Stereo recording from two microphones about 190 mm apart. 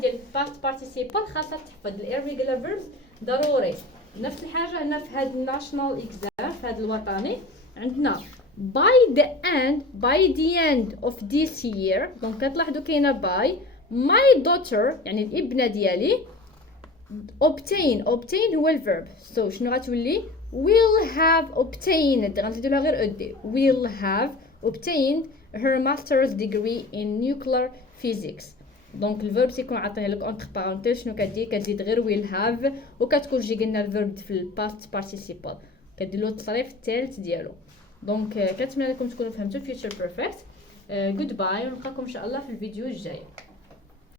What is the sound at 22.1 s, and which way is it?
A woman's voice, 55° left (ahead or behind).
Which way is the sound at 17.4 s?
55° left (ahead or behind).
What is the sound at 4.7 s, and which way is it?
A woman's voice, 60° left (ahead or behind).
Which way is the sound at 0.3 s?
65° left (ahead or behind).